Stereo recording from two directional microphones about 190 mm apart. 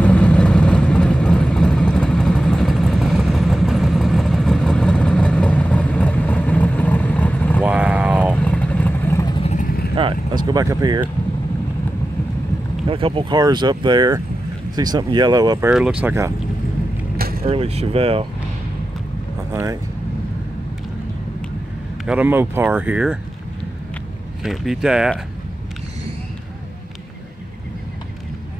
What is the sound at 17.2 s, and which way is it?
Vehicle, 50° right (ahead or behind).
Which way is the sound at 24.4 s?
Centre (ahead or behind).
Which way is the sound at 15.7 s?
5° right (ahead or behind).